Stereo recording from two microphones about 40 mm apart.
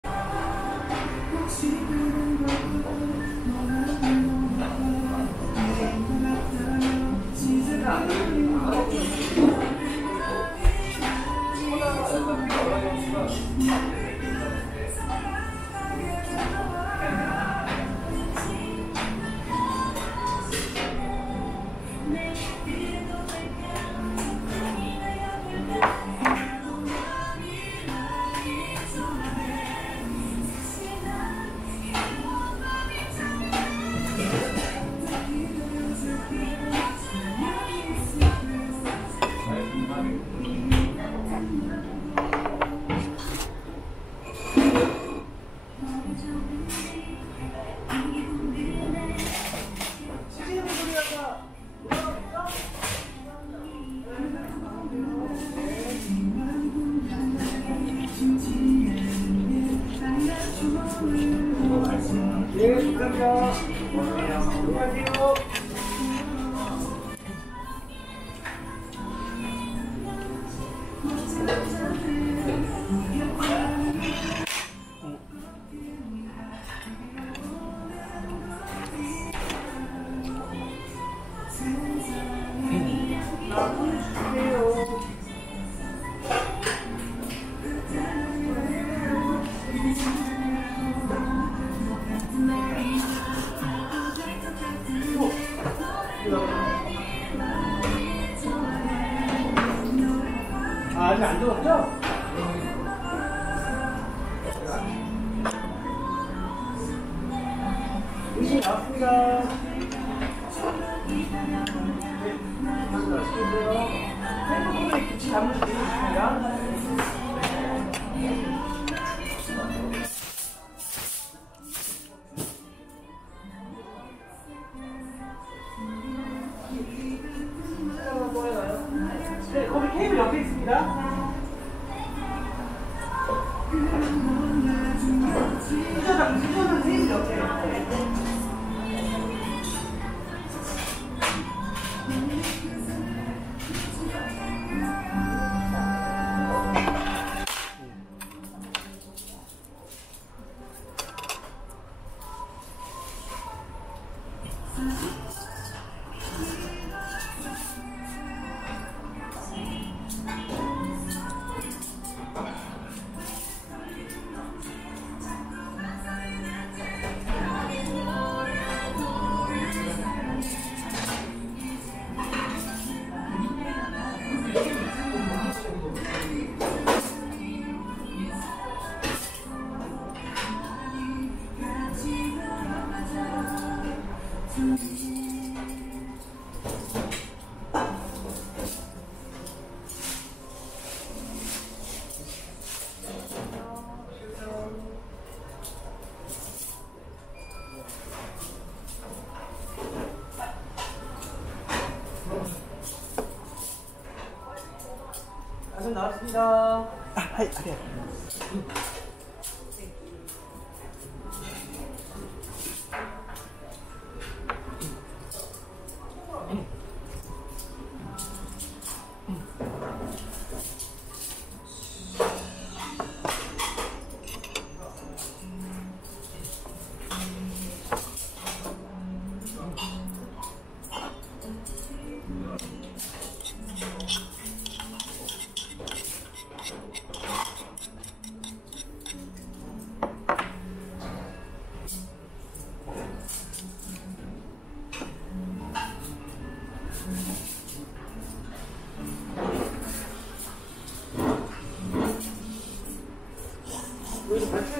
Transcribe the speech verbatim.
네, 감사합니다. 수고하세요. 아직 안 들었죠? 의식 나왔습니다. 네, 마시고요. 생각보다 김치 담을 수 있습니다. 네, 거기 테이블 옆에 있습니다. 수저당, 수저당 테이블 옆에. 가슴 나왔습니다. 아, 하이, 하이.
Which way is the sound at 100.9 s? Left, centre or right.
Centre.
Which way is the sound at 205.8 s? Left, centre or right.
Centre.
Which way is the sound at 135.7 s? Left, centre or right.
Centre.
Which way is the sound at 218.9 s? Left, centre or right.
Centre.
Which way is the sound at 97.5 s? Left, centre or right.
Centre.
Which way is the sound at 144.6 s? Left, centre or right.
Centre.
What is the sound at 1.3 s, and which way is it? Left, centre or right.
Train, centre.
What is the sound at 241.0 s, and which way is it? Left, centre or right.
Music, centre.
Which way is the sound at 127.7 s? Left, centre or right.
Centre.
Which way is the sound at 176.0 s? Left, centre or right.
Centre.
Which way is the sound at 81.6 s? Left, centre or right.
Centre.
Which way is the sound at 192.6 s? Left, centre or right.
Centre.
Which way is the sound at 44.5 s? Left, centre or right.
Centre.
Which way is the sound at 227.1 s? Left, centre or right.
Centre.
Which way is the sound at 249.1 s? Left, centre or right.
Centre.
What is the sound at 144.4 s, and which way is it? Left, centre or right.
Music, centre.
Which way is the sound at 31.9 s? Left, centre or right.
Centre.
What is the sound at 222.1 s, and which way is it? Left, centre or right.
Music, centre.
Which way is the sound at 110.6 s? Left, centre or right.
Centre.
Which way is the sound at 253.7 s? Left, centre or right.
Centre.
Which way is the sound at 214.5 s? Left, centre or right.
Centre.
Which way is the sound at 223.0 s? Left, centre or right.
Left.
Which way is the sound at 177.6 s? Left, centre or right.
Centre.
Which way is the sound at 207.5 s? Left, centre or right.
Centre.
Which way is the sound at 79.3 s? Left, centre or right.
Centre.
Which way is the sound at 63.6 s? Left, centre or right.
Centre.